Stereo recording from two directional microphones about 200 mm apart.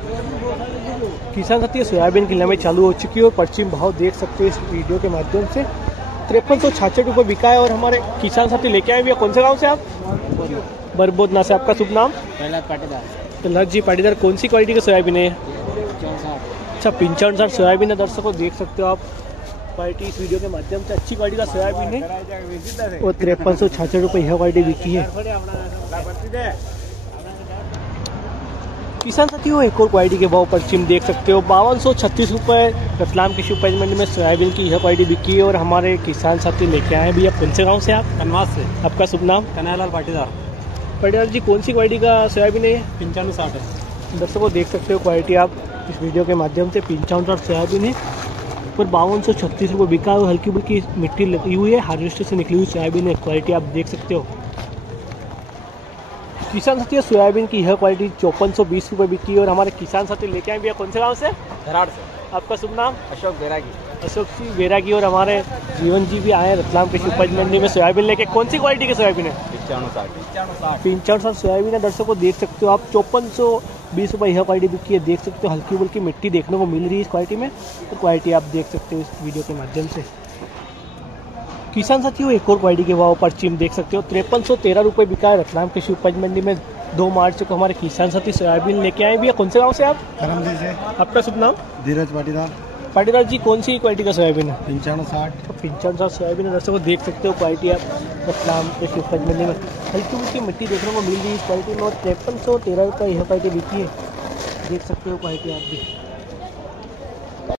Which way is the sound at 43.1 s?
30° left (ahead or behind).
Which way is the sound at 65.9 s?
25° left (ahead or behind).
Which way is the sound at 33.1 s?
10° left (ahead or behind).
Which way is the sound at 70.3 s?
35° left (ahead or behind).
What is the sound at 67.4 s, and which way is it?
Speech, 25° left (ahead or behind).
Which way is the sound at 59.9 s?
10° left (ahead or behind).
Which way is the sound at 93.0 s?
25° left (ahead or behind).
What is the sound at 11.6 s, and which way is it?
Speech, 10° left (ahead or behind).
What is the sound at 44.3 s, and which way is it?
Speech, 10° left (ahead or behind).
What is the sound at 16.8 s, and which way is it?
Speech, 40° left (ahead or behind).